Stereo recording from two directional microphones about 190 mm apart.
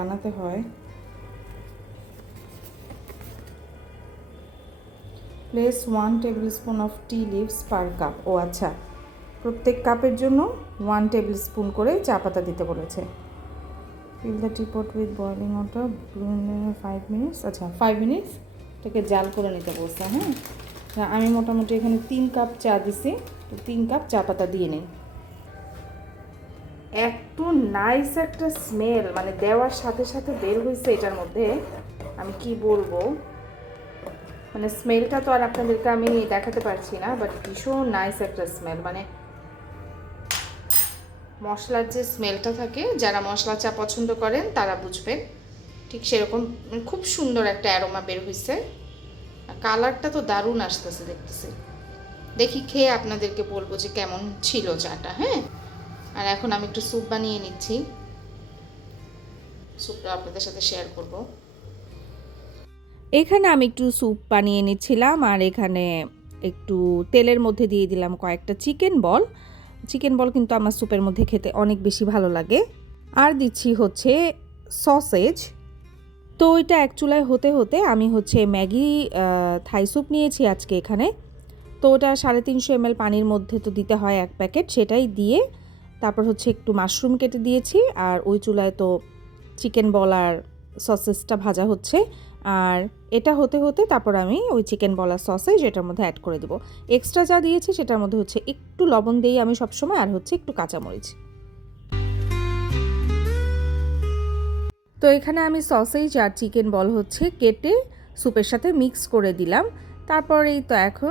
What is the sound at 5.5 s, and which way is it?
A woman's voice, 25° right (ahead or behind).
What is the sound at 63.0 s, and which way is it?
A woman's voice, 30° right (ahead or behind).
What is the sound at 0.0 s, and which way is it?
A woman's voice, 25° right (ahead or behind).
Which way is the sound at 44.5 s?
Centre (ahead or behind).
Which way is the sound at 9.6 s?
15° right (ahead or behind).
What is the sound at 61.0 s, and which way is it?
A woman's voice, 5° right (ahead or behind).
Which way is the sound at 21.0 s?
30° right (ahead or behind).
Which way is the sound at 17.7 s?
25° right (ahead or behind).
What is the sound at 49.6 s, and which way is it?
A woman's voice, centre (ahead or behind).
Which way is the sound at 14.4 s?
15° right (ahead or behind).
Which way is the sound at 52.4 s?
Centre (ahead or behind).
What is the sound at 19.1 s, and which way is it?
Speech, 40° right (ahead or behind).